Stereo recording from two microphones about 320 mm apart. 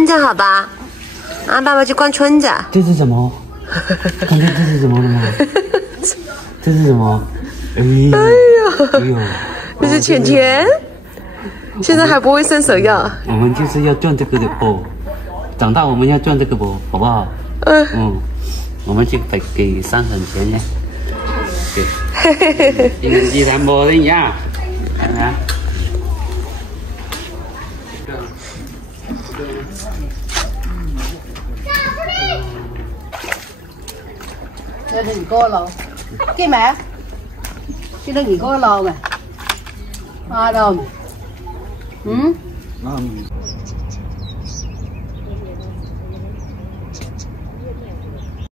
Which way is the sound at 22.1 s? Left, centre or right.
Centre.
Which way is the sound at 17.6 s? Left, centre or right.
Centre.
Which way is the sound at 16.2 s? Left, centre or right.
Right.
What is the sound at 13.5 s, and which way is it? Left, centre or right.
Speech, right.